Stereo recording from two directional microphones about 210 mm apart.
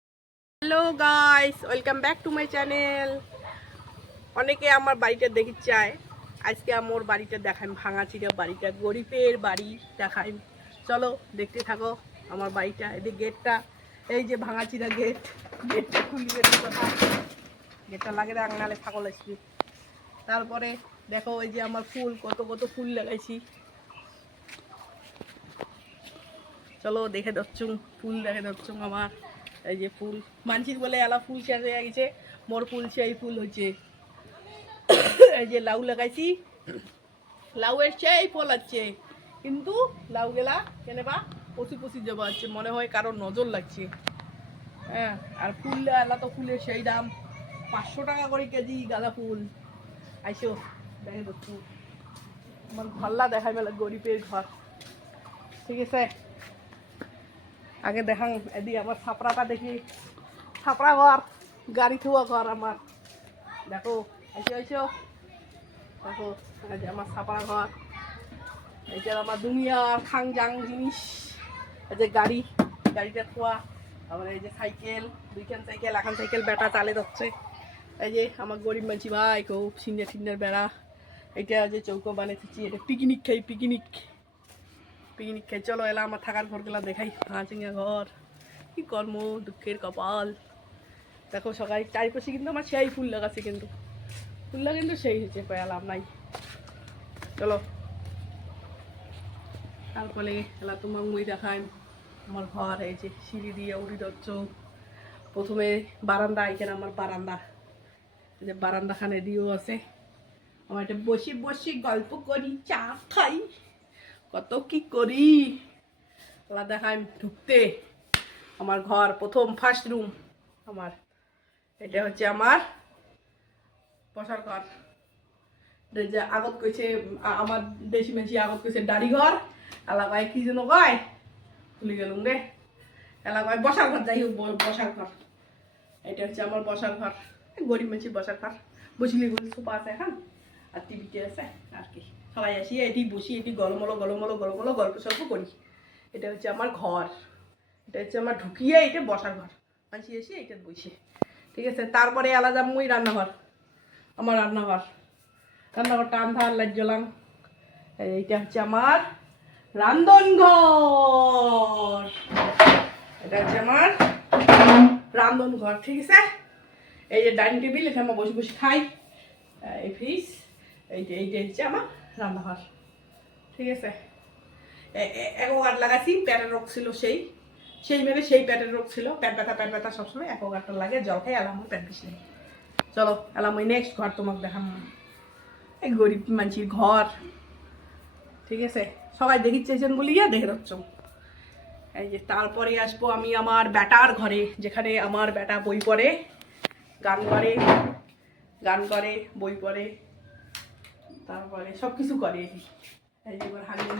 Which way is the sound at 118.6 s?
15° left (ahead or behind).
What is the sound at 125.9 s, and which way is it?
Speech, 10° left (ahead or behind).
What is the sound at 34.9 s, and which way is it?
A woman's voice, 15° right (ahead or behind).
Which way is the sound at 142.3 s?
40° left (ahead or behind).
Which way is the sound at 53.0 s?
10° right (ahead or behind).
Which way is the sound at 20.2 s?
15° right (ahead or behind).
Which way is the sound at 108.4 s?
55° right (ahead or behind).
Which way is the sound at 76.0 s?
10° right (ahead or behind).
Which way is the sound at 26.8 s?
Centre (ahead or behind).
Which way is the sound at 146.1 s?
5° right (ahead or behind).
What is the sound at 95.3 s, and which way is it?
Speech, 10° left (ahead or behind).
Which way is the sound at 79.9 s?
50° right (ahead or behind).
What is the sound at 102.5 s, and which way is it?
Speech, 10° left (ahead or behind).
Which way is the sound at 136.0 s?
20° right (ahead or behind).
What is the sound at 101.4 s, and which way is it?
Speech, 55° left (ahead or behind).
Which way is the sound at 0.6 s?
5° right (ahead or behind).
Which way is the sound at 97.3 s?
5° right (ahead or behind).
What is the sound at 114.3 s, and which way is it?
A woman's voice, 30° right (ahead or behind).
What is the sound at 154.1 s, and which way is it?
Speech, 25° right (ahead or behind).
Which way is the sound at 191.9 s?
10° right (ahead or behind).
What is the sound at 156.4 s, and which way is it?
Speech, 25° right (ahead or behind).